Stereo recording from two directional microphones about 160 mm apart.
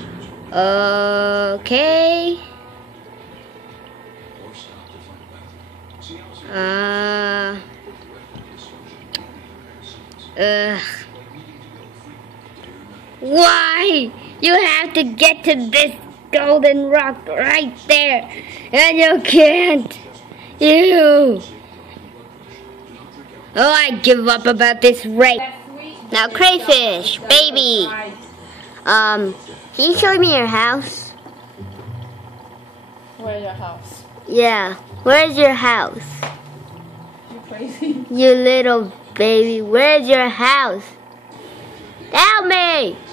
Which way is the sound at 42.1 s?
10° right (ahead or behind).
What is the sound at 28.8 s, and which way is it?
Speech, 15° left (ahead or behind).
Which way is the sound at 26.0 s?
Centre (ahead or behind).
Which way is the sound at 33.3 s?
35° left (ahead or behind).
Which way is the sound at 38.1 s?
15° left (ahead or behind).